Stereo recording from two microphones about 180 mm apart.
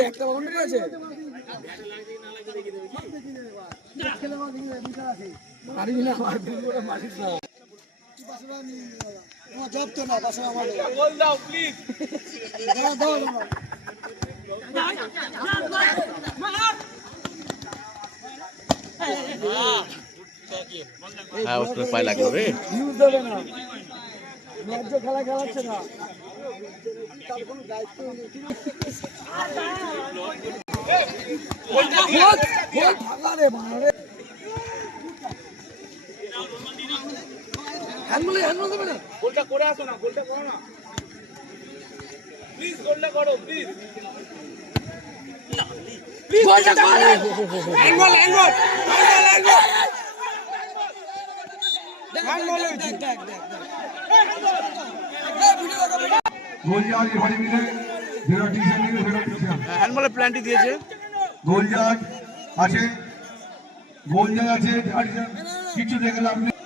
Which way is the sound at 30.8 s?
45° right (ahead or behind).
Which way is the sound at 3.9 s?
50° left (ahead or behind).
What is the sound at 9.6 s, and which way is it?
Speech, 60° right (ahead or behind).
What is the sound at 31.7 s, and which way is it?
A man's voice, 55° right (ahead or behind).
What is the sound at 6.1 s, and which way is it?
A man's voice, 75° right (ahead or behind).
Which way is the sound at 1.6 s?
75° right (ahead or behind).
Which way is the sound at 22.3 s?
5° left (ahead or behind).